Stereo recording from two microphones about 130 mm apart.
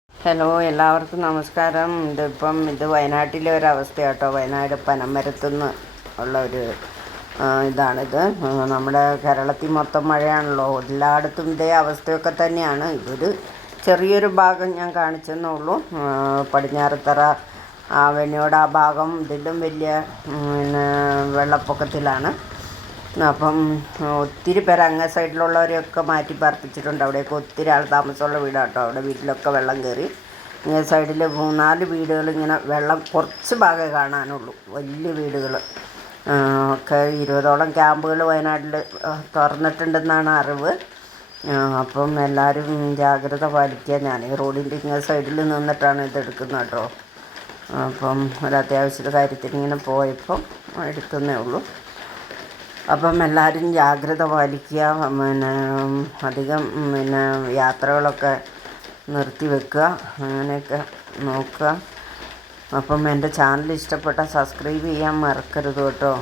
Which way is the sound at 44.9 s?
20° right (ahead or behind).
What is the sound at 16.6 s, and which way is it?
Speech, 30° right (ahead or behind).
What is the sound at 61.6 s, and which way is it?
Speech, 25° right (ahead or behind).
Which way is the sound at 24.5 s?
20° right (ahead or behind).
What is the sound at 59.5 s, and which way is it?
Speech, 25° right (ahead or behind).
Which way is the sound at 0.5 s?
10° right (ahead or behind).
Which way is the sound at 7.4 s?
25° right (ahead or behind).